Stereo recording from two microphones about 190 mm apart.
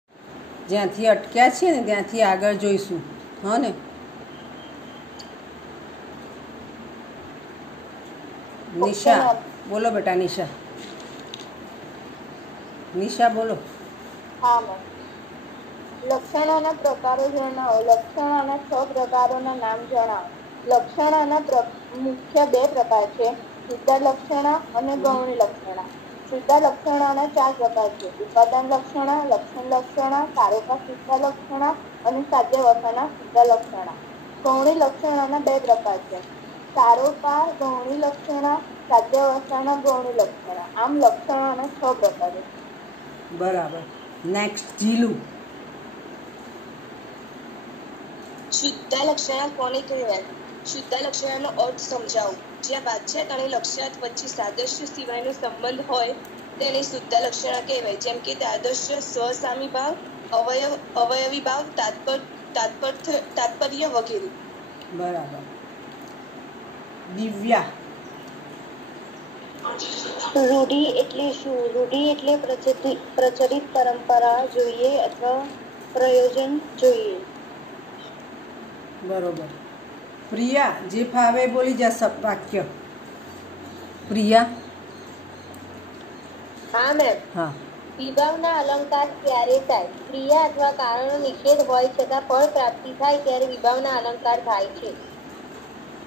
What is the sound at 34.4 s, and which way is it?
A woman's voice, 20° left (ahead or behind).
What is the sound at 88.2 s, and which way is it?
A child's voice, 25° left (ahead or behind).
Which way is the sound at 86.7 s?
25° left (ahead or behind).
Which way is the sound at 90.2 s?
25° left (ahead or behind).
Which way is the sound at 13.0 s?
5° left (ahead or behind).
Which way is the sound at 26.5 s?
20° left (ahead or behind).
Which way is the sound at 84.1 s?
10° left (ahead or behind).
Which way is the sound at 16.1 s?
20° left (ahead or behind).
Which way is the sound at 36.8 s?
20° left (ahead or behind).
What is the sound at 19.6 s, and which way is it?
A woman's voice, 25° left (ahead or behind).